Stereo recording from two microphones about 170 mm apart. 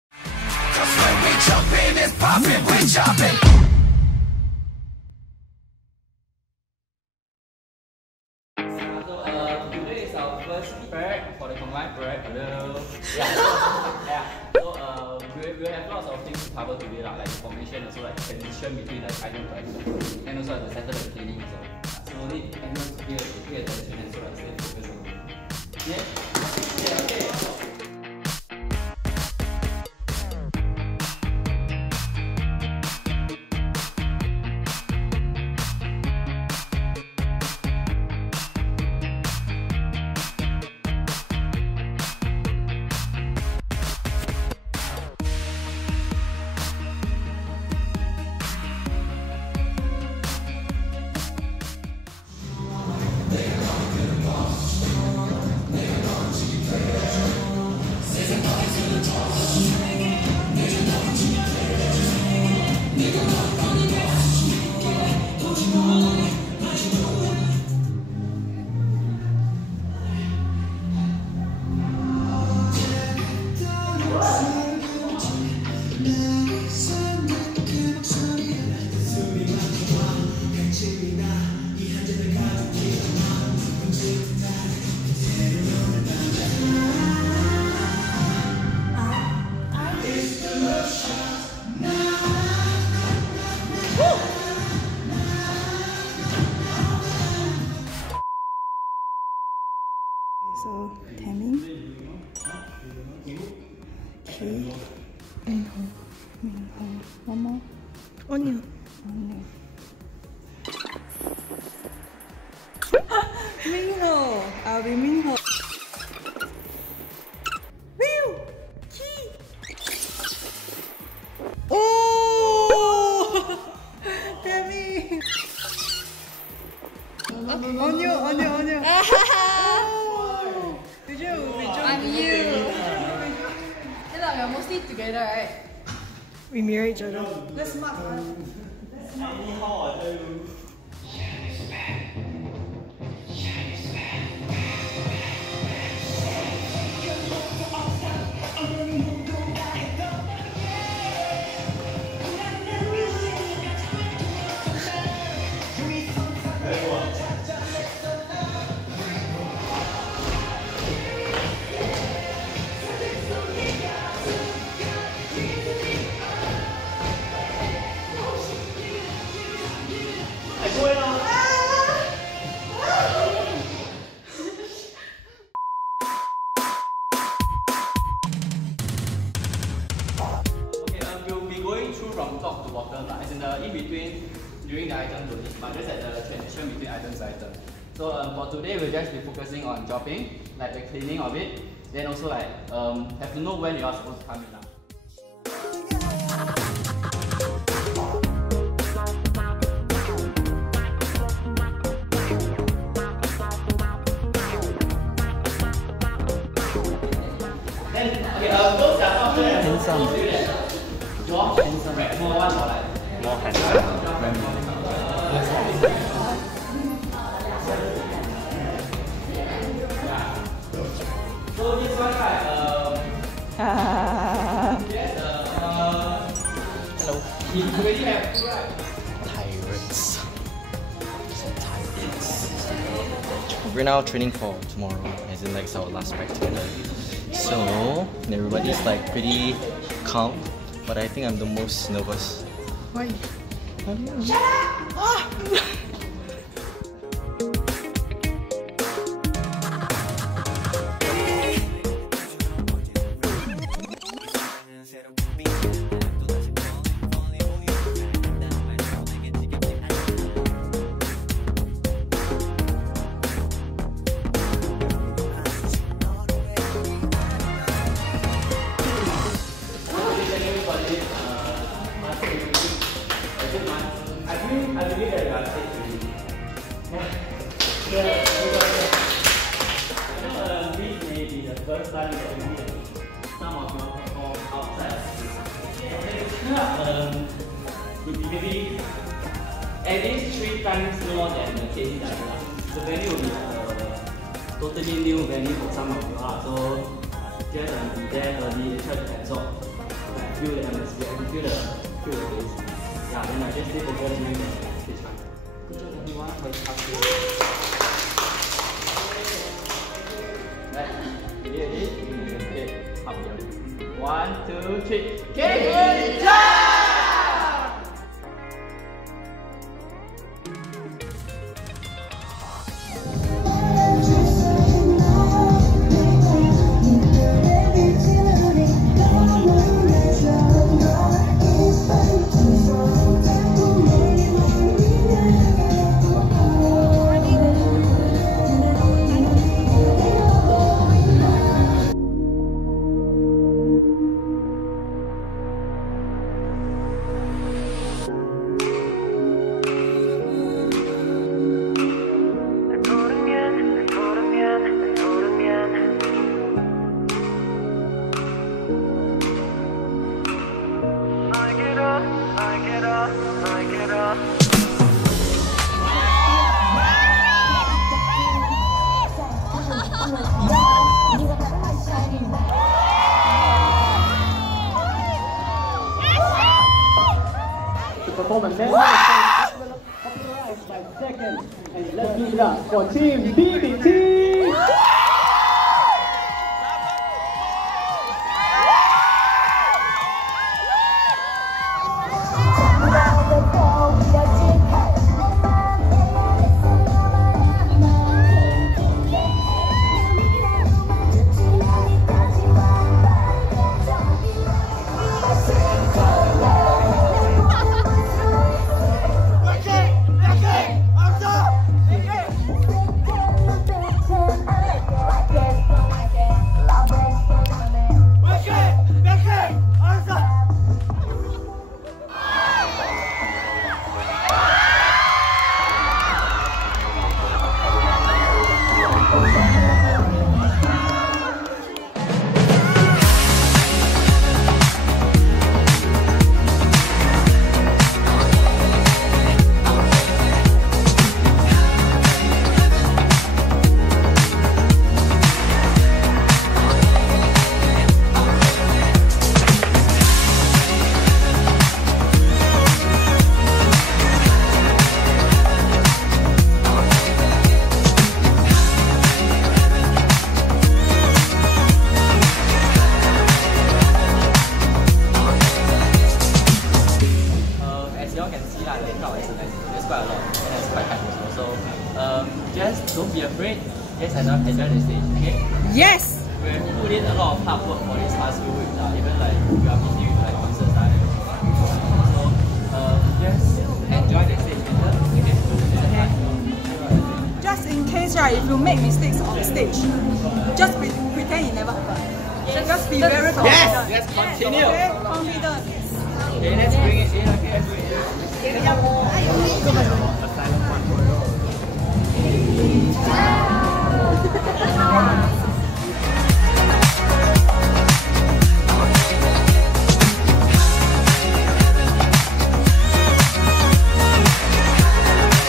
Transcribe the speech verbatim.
When we jumpin' and poppin', we choppin'. So uh, today is our first pack for the combined pack. Hello. Yeah. So, yeah. So uh, we we have lots of things to cover today, like, like formation, also like transition between like item prices, and also at the center of cleaning. So slowly everyone pay pay attention and so like stay focused on it. Yeah. Yeah. Okay. So, timing. Okay. Minho. Minho. One more. Onion. Onion. Minho. I'll be Minho. Whew. Key. Oh! Damn it. Onion, onion, onion. I'm you. Look, we're mostly together, right? We mirror each other. Let's mark one. Let's mark one. From top to bottom, like, as in the in between during the item to this, but just at the transition between items to items. So um, for today, we'll just be focusing on dropping, like the cleaning of it, then also like um, have to know when you are supposed to come in. Then, okay, uh, those that are after that, more handsome, right? More one or like more handsome. So this one, right? Um, yes. Uh, hello. You already have two, right? Tyrants. Some tyrants. We're now training for tomorrow, as in like our last practice together. So everybody's like pretty calm. But I think I'm the most nervous. Why? I don't know. Shut up! Ah! I believe that you are safe to Yeah, uh, this may be the first time that we meet some of you perform outside. Um, maybe at least three times more than the K T W. The venue will be a totally new venue for some of you. So just uh, be there early, try to absorb, like, feel the atmosphere, feel the feel the place. Yeah, then I just stay focused during the stage time. Good job, everyone. Right, here it is. You can take up here. One, two, three. K T W! The performance then popularized by second, and let's give it up for Team B B T! Just don't be afraid, just enjoy the stage, okay? Yes! We have put in a lot of hard work for this past few weeks, uh, even like we are busy with like concerts uh, so uh, just enjoy the stage later, okay? Just in case, right, if you make mistakes on stage, just pre pretend it never happened. Yes. Just be very confident. Yes! Let's continue! Okay? Confident. Okay, let's bring it in, okay? Let's bring it in. A silent one for you.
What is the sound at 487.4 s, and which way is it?
Music, centre (ahead or behind).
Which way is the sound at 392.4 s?
5° right (ahead or behind).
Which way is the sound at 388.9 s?
50° left (ahead or behind).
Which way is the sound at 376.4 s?
35° right (ahead or behind).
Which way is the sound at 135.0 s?
5° left (ahead or behind).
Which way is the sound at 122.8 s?
45° left (ahead or behind).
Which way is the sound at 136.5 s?
10° left (ahead or behind).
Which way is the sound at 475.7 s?
60° left (ahead or behind).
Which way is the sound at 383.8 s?
60° right (ahead or behind).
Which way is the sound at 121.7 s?
45° left (ahead or behind).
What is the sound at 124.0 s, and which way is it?
Whimper, 70° left (ahead or behind).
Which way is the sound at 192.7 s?
20° right (ahead or behind).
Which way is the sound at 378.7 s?
Centre (ahead or behind).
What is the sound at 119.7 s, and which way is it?
Rodents, centre (ahead or behind).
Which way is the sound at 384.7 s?
45° right (ahead or behind).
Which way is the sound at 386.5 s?
50° left (ahead or behind).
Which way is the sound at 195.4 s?
Centre (ahead or behind).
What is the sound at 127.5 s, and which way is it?
Laughter, 55° left (ahead or behind).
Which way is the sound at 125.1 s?
5° left (ahead or behind).